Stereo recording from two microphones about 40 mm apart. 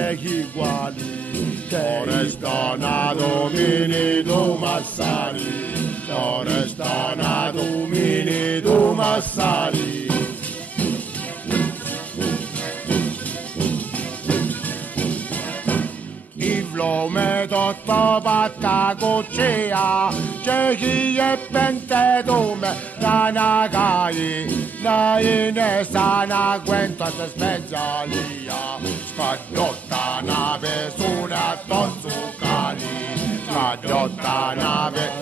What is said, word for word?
Iguali, che resta una domini do Massari, che resta una domini do Massari. Ivlome tutto batta cuccia, c'è chi è pente dume, tanagai, nai ne sana guento se specialia, scagliotta nave su una tonzucali, scagliotta nave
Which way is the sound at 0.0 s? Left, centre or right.
Left.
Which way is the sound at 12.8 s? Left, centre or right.
Left.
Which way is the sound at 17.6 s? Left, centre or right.
Left.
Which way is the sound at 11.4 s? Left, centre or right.
Left.